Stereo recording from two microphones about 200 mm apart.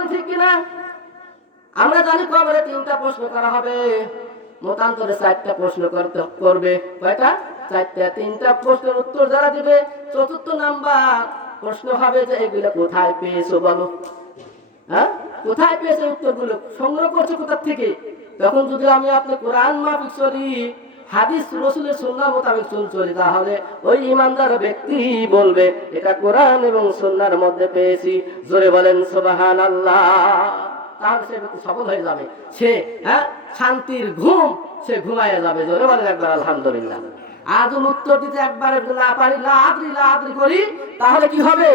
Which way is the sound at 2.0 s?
25° left (ahead or behind).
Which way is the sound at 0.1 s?
25° left (ahead or behind).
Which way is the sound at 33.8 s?
5° left (ahead or behind).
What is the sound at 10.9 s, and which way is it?
Music, 25° left (ahead or behind).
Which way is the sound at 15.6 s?
25° left (ahead or behind).